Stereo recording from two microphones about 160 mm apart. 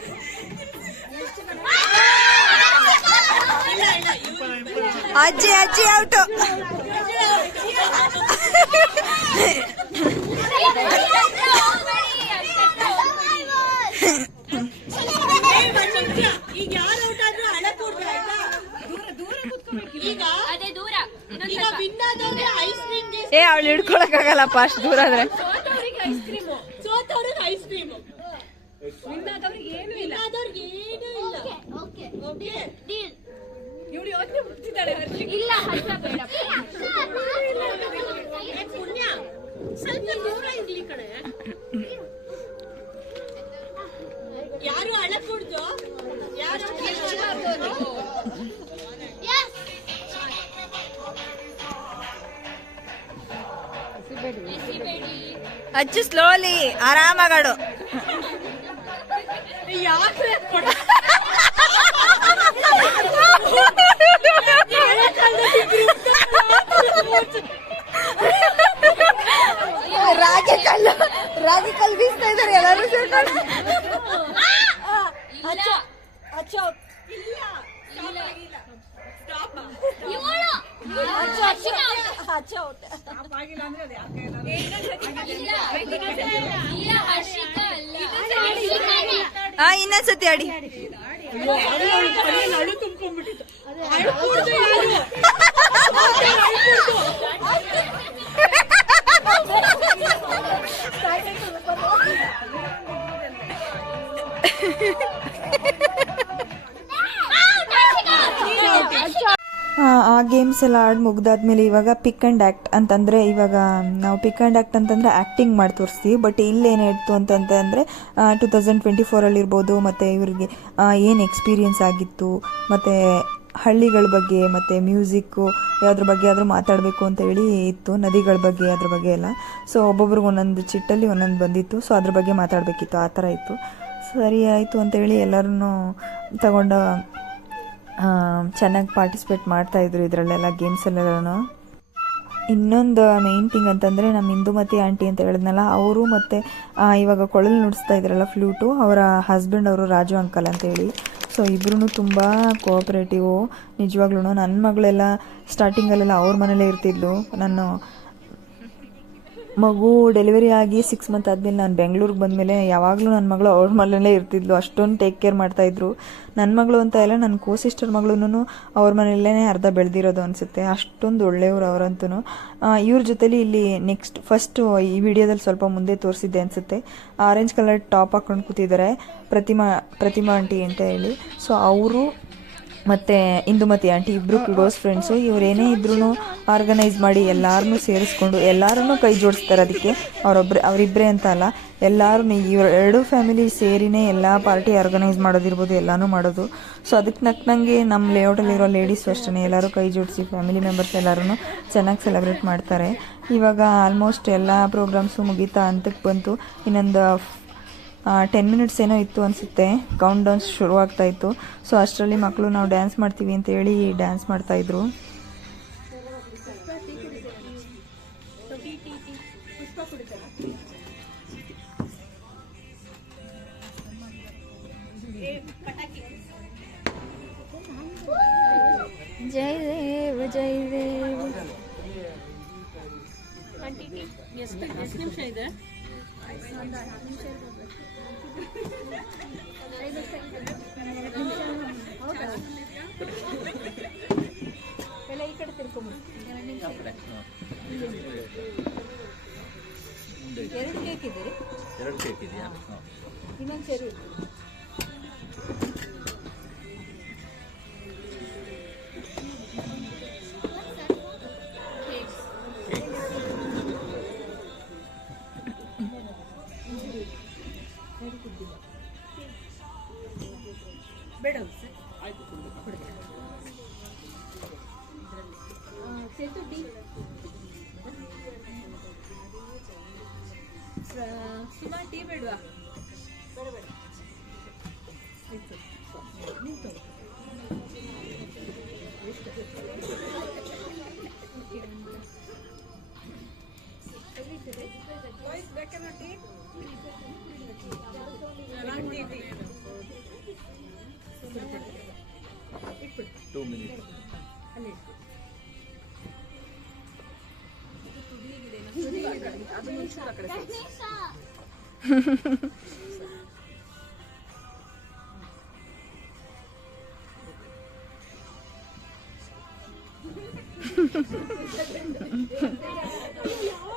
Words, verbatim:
ಅಜ್ಜಿ ಅಜ್ಜಿ ಔಟು. ಈಗ ಯಾರು ಔಟ್ ಆದ್ರೂ ಅಳಕೂಡ್ದು ಆಯ್ತಾ? ಈಗ ಅದೇ ದೂರ ಈಗ ಬಿನ್ನಾದವ್ರೆ ಐಸ್ ಕ್ರೀಮ್. ಏ ಅವಳು ಹಿಡ್ಕೊಳಕ್ ಆಗಲ್ಲಪ್ಪ ಅಷ್ಟು ದೂರ ಆದ್ರೆ. ಸೋತವ್ರಿಗೆ ಐಸ್ ಕ್ರೀಮು, ಸೋತವ್ರಿಗೆ ಐಸ್ ಕ್ರೀಮು, ಬಿನ್ನಾದವ್ರಿಗೆ ಏನು ಇಲ್ಲ, ಬಿನ್ನಾದವ್ರಿಗೆ ಏನು ಇಲ್ಲ. Okay okay deal. ಇವಳು ಯೋಚನೆ ಮಾಡ್ತಿದ್ದಾಳೆ. ಇಲ್ಲ ಹಠ ಬೇಡ ಪುಣ್ಯ, ಸ್ವಲ್ಪ ದೂರ ಇರ್ಲಿ ಕಡೆ. ಯಾರು ಅಳಕೂಡ್ದು, ಯಾರು ಅಜ್ಜು ಸ್ಲೋಲಿ ಆರಾಮಾಗಾಡು. ಯಾಕೆ ರಾಗಿ ಕಲ್ಲು ರಾಗಿ ಕಲ್ಲು ಬೀಸ್ತಾ ಇದಾರೆ ಎಲ್ಲರೂ ಸೇರ್ಕೊಂಡು. ಇನ್ನೊಂದ್ಸತಿ ಆಡಿ. ಅಳು ತುಂಬ್ಕೊಂಡ್ಬಿಟ್ಟಿತ್ತು. ಆ ಗೇಮ್ಸ್ ಎಲ್ಲ ಆಡಿ ಮುಗ್ದಾದ್ಮೇಲೆ ಇವಾಗ ಪಿಕ್ ಆ್ಯಂಡ್ ಆ್ಯಕ್ಟ್ ಅಂತಂದರೆ, ಇವಾಗ ನಾವು ಪಿಕ್ ಆ್ಯಂಡ್ ಆ್ಯಕ್ಟ್ ಅಂತಂದರೆ ಆ್ಯಕ್ಟಿಂಗ್ ಮಾಡಿ ತೋರಿಸ್ತೀವಿ. ಬಟ್ ಇಲ್ಲೇನು ಹೇಳ್ತು ಅಂತಂತಂದರೆ ಟು ತೌಸಂಡ್ ಟ್ವೆಂಟಿ ಫೋರಲ್ಲಿರ್ಬೋದು, ಮತ್ತು ಇವ್ರಿಗೆ ಏನು ಎಕ್ಸ್ಪೀರಿಯೆನ್ಸ್ ಆಗಿತ್ತು, ಮತ್ತು ಹಳ್ಳಿಗಳ ಬಗ್ಗೆ, ಮತ್ತು ಮ್ಯೂಸಿಕ್ಕು ಯಾವುದ್ರ ಬಗ್ಗೆ ಆದರೂ ಮಾತಾಡಬೇಕು ಅಂತ ಹೇಳಿ ಇತ್ತು, ನದಿಗಳ ಬಗ್ಗೆ ಅದ್ರ ಬಗ್ಗೆ ಎಲ್ಲ. ಸೊ ಒಬ್ಬೊಬ್ರಿಗೆ ಒಂದೊಂದು ಚಿಟ್ಟಲ್ಲಿ ಒಂದೊಂದು ಬಂದಿತ್ತು. ಸೊ ಅದ್ರ ಬಗ್ಗೆ ಮಾತಾಡಬೇಕಿತ್ತು, ಆ ಥರ ಇತ್ತು. ಸರಿ ಆಯಿತು ಅಂತೇಳಿ ಎಲ್ಲರೂ ತಗೊಂಡು ಚೆನ್ನಾಗಿ ಪಾರ್ಟಿಸಿಪೇಟ್ ಮಾಡ್ತಾಯಿದ್ರು ಇದರಲ್ಲೆಲ್ಲ, ಗೇಮ್ಸಲ್ಲೆಲ್ಲನೂ. ಇನ್ನೊಂದು ಮೇಯ್ನ್ ಥಿಂಗ್ ಅಂತಂದರೆ ನಮ್ಮ ಇಂದುಮತಿ ಆಂಟಿ ಅಂತ ಹೇಳಿದ್ನಲ್ಲ, ಅವರು ಮತ್ತು ಇವಾಗ ಕೊಳಲು ನುಡಿಸ್ತಾ ಇದ್ರಲ್ಲ ಫ್ಲೂಟು, ಅವರ ಹಸ್ಬೆಂಡ್ ಅವರು ರಾಜು ಅಂಕಲ್ ಅಂತೇಳಿ. ಸೊ ಇಬ್ಬರೂ ತುಂಬ ಕೋಆಪ್ರೇಟಿವು ನಿಜವಾಗ್ಲೂ. ನನ್ನ ಮಗಳೆಲ್ಲ ಸ್ಟಾರ್ಟಿಂಗಲ್ಲೆಲ್ಲ ಅವ್ರ ಮನೇಲೇ ಇರ್ತಿದ್ಲು. ನಾನು ಮಗು ಡೆಲಿವರಿ ಆಗಿ ಸಿಕ್ಸ್ ಮಂತ್ ಆದಮೇಲೆ ನಾನು ಬೆಂಗಳೂರಿಗೆ ಬಂದಮೇಲೆ ಯಾವಾಗಲೂ ನನ್ನ ಮಗಳು ಅವ್ರ ಮನೇಲೇ ಇರ್ತಿದ್ಲು. ಅಷ್ಟೊಂದು ಟೇಕ್ ಕೇರ್ ಮಾಡ್ತಾಯಿದ್ರು. ನನ್ನ ಮಗಳು ಅಂತ ಎಲ್ಲ ನನ್ನ ಕೋ ಸಿಸ್ಟರ್ ಮಗಳೂ ಅವ್ರ ಮನೆಯಲ್ಲೇ ಅರ್ಧ ಬೆಳೆದಿರೋದು ಅನಿಸುತ್ತೆ, ಅಷ್ಟೊಂದು ಒಳ್ಳೆಯವರು ಅವರಂತೂ. ಇವ್ರ ಜೊತೆಲಿ ಇಲ್ಲಿ ನೆಕ್ಸ್ಟ್ ಫಸ್ಟ್ ಈ ವಿಡಿಯೋದಲ್ಲಿ ಸ್ವಲ್ಪ ಮುಂದೆ ತೋರಿಸಿದ್ದೆ ಅನಿಸುತ್ತೆ, ಆರೆಂಜ್ ಕಲರ್ ಟಾಪ್ ಹಾಕೊಂಡು ಕೂತಿದ್ದಾರೆ ಪ್ರತಿಮಾ ಪ್ರತಿಮಾ ಆಂಟಿ ಅಂತ ಹೇಳಿ. ಸೊ ಅವರು ಮತ್ತು ಇಂದುಮತಿ ಆಂಟಿ ಇಬ್ಬರು ಕ್ಲೋಸ್ ಫ್ರೆಂಡ್ಸು. ಇವರೇನೇ ಇದ್ರೂ ಆರ್ಗನೈಸ್ ಮಾಡಿ ಎಲ್ಲರನ್ನೂ ಸೇರಿಸ್ಕೊಂಡು ಎಲ್ಲರೂ ಕೈ ಜೋಡಿಸ್ತಾರೆ. ಅದಕ್ಕೆ ಅವರೊಬ್ಬರೇ ಅವರಿಬ್ಬರೇ ಅಂತ ಅಲ್ಲ, ಎಲ್ಲರೂ ಇವ್ರ ಎರಡು ಫ್ಯಾಮಿಲಿ ಸೇರಿನೇ ಎಲ್ಲ ಪಾರ್ಟಿ ಆರ್ಗನೈಸ್ ಮಾಡೋದಿರ್ಬೋದು, ಎಲ್ಲನೂ ಮಾಡೋದು. ಸೊ ಅದಕ್ಕೆ ನಕ್ಕಂಗೆ ನಮ್ಮ ಲೇಔಟಲ್ಲಿರೋ ಲೇಡೀಸು ಅಷ್ಟೇ ಎಲ್ಲರೂ ಕೈ ಜೋಡಿಸಿ ಫ್ಯಾಮಿಲಿ ಮೆಂಬರ್ಸ್ ಎಲ್ಲರೂ ಚೆನ್ನಾಗಿ ಸೆಲೆಬ್ರೇಟ್ ಮಾಡ್ತಾರೆ. ಇವಾಗ ಆಲ್ಮೋಸ್ಟ್ ಎಲ್ಲ ಪ್ರೋಗ್ರಾಮ್ಸು ಮುಗೀತಾ ಅಂತಕ್ಕೆ ಬಂತು. ಇನ್ನೊಂದು ಟೆನ್ ಮಿನಿಟ್ಸ್ ಏನೋ ಇತ್ತು ಅನಿಸುತ್ತೆ, ಕೌಂಟ್ ಡೌನ್ ಶುರುವಾಗ್ತಾಯಿತ್ತು. ಸೊ ಅಷ್ಟರಲ್ಲಿ ಮಕ್ಕಳು ನಾವು ಡ್ಯಾನ್ಸ್ ಮಾಡ್ತೀವಿ ಅಂತೇಳಿ ಡ್ಯಾನ್ಸ್ ಮಾಡ್ತಾಯಿದ್ರು. ಜೈ ದೇವ್ ಜೈ ದೇವ್. ಎಷ್ಟು ನಿಮಿಷ ಇದೆ? ಎಲ್ಲ ಈ ಕಡೆ ತಿರ್ಕೊಂಡ್ಬಿಡಿ. ಎರಡು ಕೇಕ್ ಇದೆ, ಎರಡು ಕೇಕ್ ಇದೆಯಾ? ಇನ್ನೊಂದು ಸರಿ ಬೇಡ ಸೇತು ಡಿ ಸುಮಾ ಟೀ ಬೇಡವಾ? ಬೇಡ ಬೇಡ ನಿಂತು ಬೇಕನ್ನ ಟೀ ಟೂ ಮಿನಿಟ್ಸ್ ಅಲ್ಲಿ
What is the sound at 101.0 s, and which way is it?
Music, 25° left (ahead or behind).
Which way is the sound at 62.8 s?
10° left (ahead or behind).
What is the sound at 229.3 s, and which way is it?
Music, centre (ahead or behind).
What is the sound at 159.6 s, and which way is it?
A woman's voice, 40° right (ahead or behind).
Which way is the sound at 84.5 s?
40° left (ahead or behind).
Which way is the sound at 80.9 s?
35° left (ahead or behind).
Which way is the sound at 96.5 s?
Centre (ahead or behind).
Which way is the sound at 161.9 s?
40° right (ahead or behind).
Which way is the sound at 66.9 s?
25° left (ahead or behind).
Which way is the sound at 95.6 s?
15° left (ahead or behind).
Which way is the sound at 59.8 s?
60° left (ahead or behind).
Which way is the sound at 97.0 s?
35° left (ahead or behind).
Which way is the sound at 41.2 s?
15° left (ahead or behind).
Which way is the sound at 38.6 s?
90° left.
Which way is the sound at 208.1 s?
35° right (ahead or behind).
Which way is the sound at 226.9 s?
90° left.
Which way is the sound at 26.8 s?
40° left (ahead or behind).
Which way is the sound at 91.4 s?
40° left (ahead or behind).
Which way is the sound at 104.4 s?
Centre (ahead or behind).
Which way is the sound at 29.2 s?
80° left.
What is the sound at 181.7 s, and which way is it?
Speech, 60° right (ahead or behind).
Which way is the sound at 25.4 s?
75° left (ahead or behind).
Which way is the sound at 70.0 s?
25° left (ahead or behind).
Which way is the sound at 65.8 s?
10° left (ahead or behind).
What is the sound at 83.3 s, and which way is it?
A woman's voice, 70° right (ahead or behind).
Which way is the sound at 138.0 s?
55° right (ahead or behind).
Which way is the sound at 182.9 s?
35° right (ahead or behind).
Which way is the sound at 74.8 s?
30° left (ahead or behind).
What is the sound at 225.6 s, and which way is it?
Music, 50° right (ahead or behind).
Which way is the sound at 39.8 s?
90° left.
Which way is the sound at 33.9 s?
70° left (ahead or behind).